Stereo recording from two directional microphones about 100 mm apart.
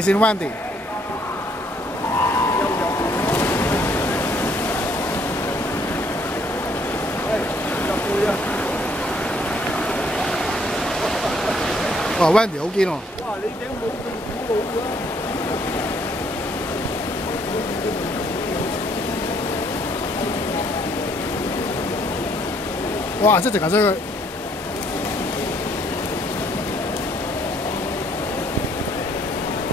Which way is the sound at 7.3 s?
15° left (ahead or behind).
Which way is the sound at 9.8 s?
10° left (ahead or behind).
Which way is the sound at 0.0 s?
10° left (ahead or behind).